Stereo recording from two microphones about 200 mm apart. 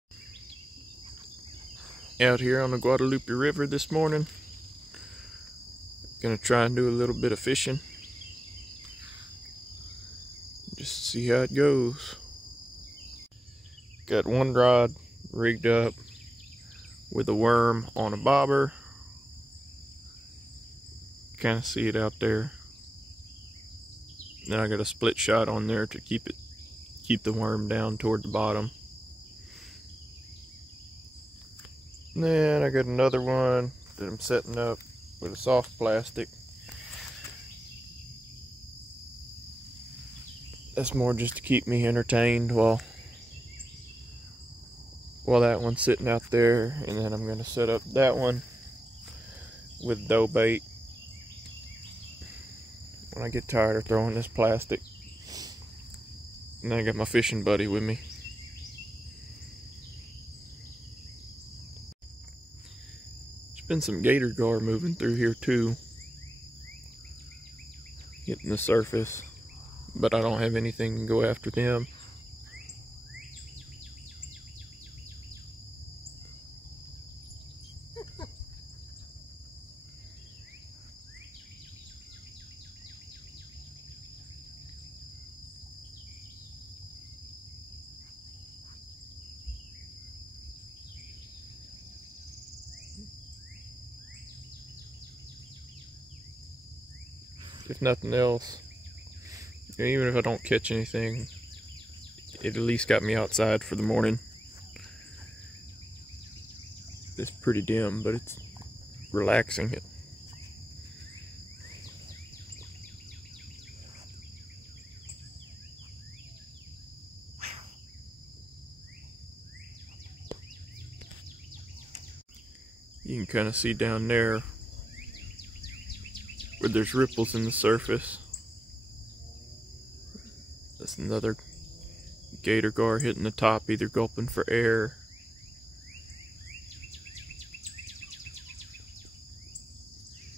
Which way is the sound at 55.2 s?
20° right (ahead or behind).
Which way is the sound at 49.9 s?
10° right (ahead or behind).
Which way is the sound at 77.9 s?
20° left (ahead or behind).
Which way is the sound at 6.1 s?
Centre (ahead or behind).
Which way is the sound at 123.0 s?
5° right (ahead or behind).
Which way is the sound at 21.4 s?
5° right (ahead or behind).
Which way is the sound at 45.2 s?
5° right (ahead or behind).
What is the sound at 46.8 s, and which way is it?
Cricket, 15° right (ahead or behind).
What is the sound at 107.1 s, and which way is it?
Speech, 10° left (ahead or behind).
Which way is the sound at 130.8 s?
Centre (ahead or behind).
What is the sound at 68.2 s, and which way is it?
Speech, 10° left (ahead or behind).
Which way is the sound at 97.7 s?
15° right (ahead or behind).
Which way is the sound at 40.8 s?
5° right (ahead or behind).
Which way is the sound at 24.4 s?
5° right (ahead or behind).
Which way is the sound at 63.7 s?
5° right (ahead or behind).